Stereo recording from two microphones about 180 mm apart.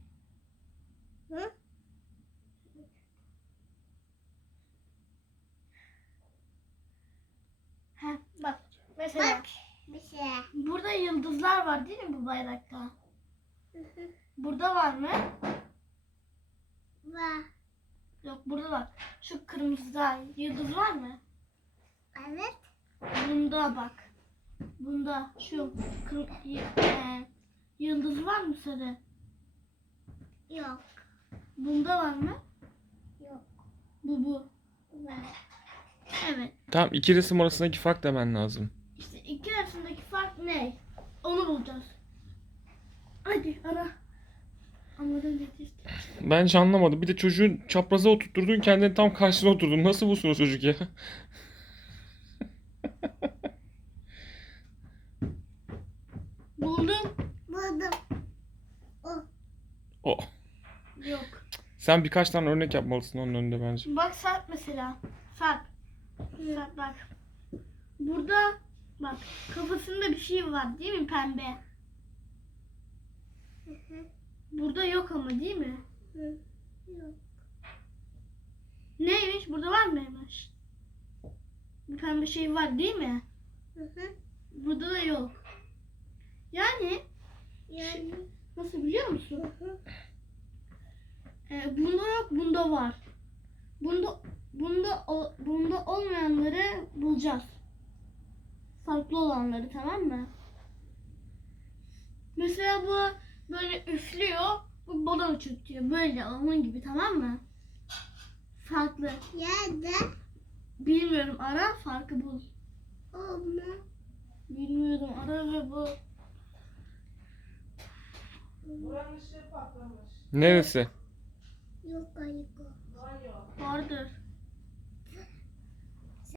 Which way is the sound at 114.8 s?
10° left (ahead or behind).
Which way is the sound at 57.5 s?
15° left (ahead or behind).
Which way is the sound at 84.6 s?
10° left (ahead or behind).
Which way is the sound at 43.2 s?
10° left (ahead or behind).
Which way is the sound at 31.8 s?
10° left (ahead or behind).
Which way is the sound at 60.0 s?
10° right (ahead or behind).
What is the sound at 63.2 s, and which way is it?
Speech, 10° right (ahead or behind).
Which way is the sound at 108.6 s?
10° left (ahead or behind).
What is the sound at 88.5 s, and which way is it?
Speech, 15° left (ahead or behind).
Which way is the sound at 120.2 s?
10° right (ahead or behind).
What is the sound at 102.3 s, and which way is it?
Speech, 10° left (ahead or behind).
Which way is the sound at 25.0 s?
10° left (ahead or behind).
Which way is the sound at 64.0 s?
5° left (ahead or behind).